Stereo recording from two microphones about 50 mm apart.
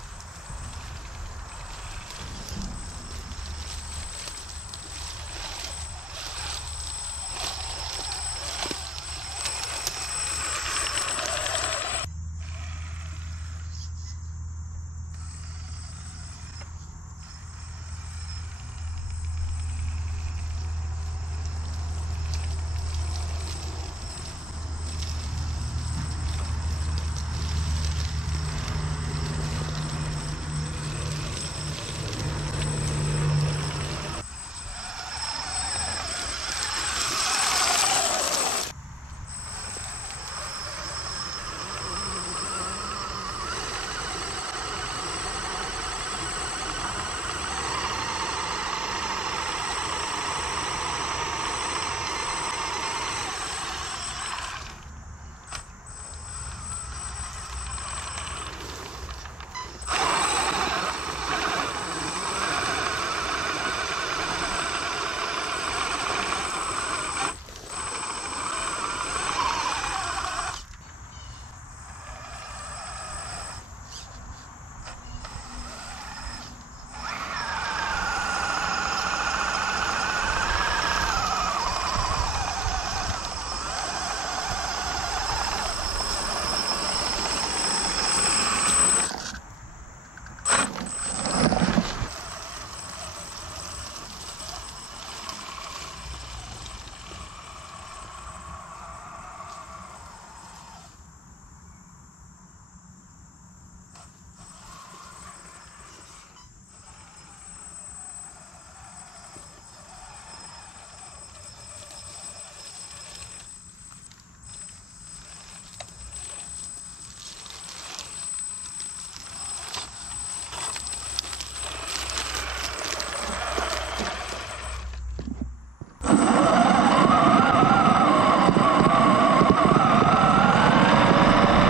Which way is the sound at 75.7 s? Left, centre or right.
Right.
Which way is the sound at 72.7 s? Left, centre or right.
Right.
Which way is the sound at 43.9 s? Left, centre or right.
Right.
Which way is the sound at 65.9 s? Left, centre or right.
Centre.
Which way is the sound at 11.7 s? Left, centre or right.
Left.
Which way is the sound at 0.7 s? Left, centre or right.
Centre.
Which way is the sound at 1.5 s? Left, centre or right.
Centre.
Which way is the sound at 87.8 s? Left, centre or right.
Right.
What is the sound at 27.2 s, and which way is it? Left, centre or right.
Vehicle, centre.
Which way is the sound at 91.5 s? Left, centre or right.
Right.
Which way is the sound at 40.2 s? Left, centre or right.
Right.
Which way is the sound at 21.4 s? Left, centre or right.
Right.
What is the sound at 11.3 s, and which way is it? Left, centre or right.
Helicopter, centre.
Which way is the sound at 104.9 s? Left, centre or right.
Centre.